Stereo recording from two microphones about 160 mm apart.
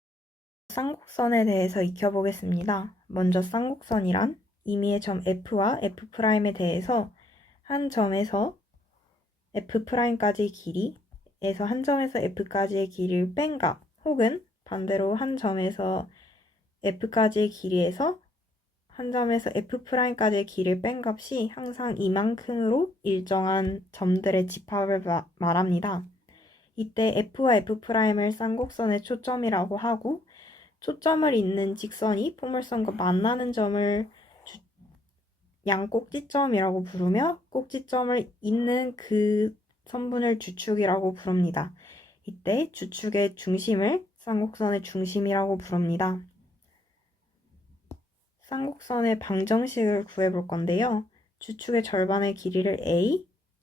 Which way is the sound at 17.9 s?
25° left (ahead or behind).